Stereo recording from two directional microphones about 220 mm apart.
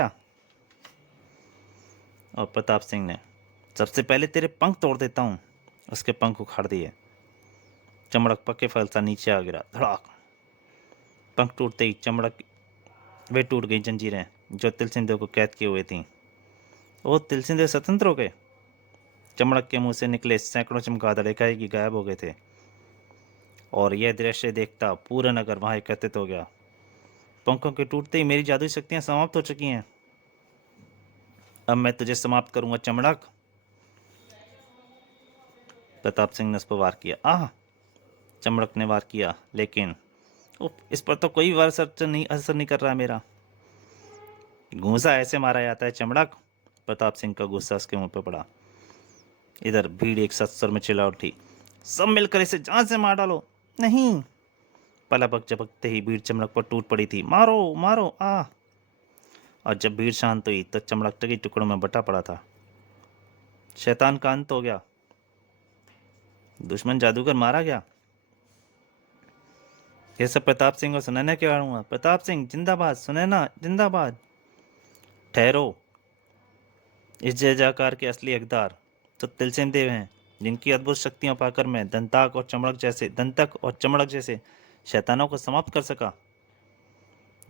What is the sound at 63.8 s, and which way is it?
A man's voice, 50° right (ahead or behind).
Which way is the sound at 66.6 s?
50° right (ahead or behind).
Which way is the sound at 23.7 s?
50° right (ahead or behind).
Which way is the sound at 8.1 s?
50° right (ahead or behind).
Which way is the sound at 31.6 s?
50° right (ahead or behind).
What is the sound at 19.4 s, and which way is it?
Speech, 50° right (ahead or behind).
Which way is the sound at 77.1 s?
45° right (ahead or behind).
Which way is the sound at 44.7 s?
45° right (ahead or behind).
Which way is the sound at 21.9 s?
50° right (ahead or behind).